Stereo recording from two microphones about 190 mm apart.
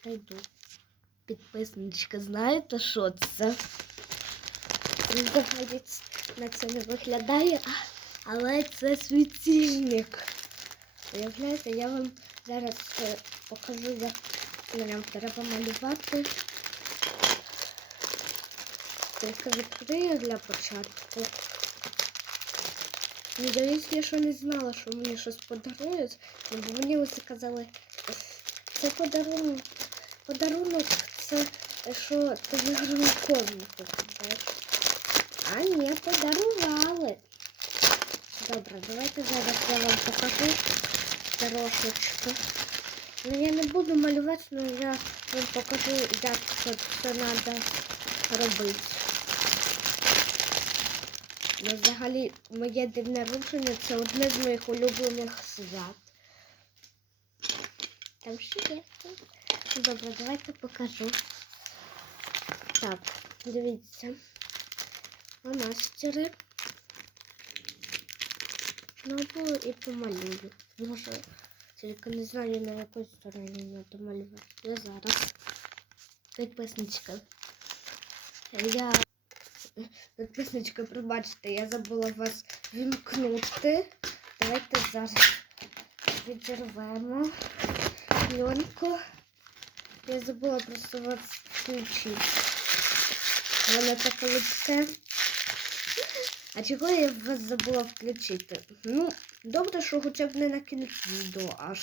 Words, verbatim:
Пойду. Підписничка, знаєте, що це? Не взагалі на це не виглядає, але це світильник. Уявляєте, я вам зараз покажу, як нам треба малювати. Тільки відкрию для початку. Ну, дивіться, я що не знала, що мені щось подарують. Бо мені ось казали, це подарунок. Подарунок це, що ти виграв комнату. А ні, подарували. Добре, давайте зараз я вам покажу трошечки. Ну, я не буду малювати, але я вам покажу, як це треба робити. Ну, взагалі, моє день народження – це одне з моїх улюблених свят. Там ще є. Добре, давайте покажу. Так, дивіться. Фломастери. Знову і помалюю. Може, тільки не знаю, на якій стороні треба малювати. Я зараз. Підписничка. Я... Підписничка, пробачте, я забула вас вімкнути. Давайте зараз відірвемо пленку. Я забула просто вас включити. Воно таке липке. А чого я вас забула включити? Ну, добре, що хоча б не на кінець відео аж.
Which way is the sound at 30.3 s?
15° left (ahead or behind).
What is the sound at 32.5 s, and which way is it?
Speech, 15° left (ahead or behind).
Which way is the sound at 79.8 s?
20° left (ahead or behind).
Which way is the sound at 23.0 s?
10° left (ahead or behind).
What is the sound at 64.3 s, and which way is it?
Crumpling, 20° right (ahead or behind).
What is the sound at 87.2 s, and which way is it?
Speech, 55° right (ahead or behind).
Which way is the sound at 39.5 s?
15° right (ahead or behind).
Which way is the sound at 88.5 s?
15° left (ahead or behind).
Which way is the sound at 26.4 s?
10° left (ahead or behind).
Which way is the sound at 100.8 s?
10° right (ahead or behind).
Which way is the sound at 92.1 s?
5° right (ahead or behind).